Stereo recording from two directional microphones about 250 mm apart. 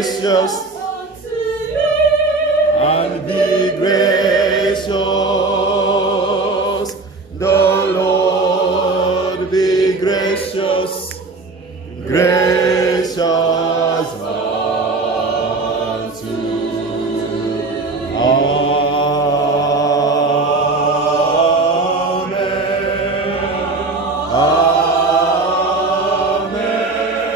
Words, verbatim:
gracious and be gracious. The Lord be gracious, gracious unto Amen. Amen.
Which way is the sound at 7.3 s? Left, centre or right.
Centre.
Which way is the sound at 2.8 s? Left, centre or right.
Left.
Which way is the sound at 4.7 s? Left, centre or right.
Centre.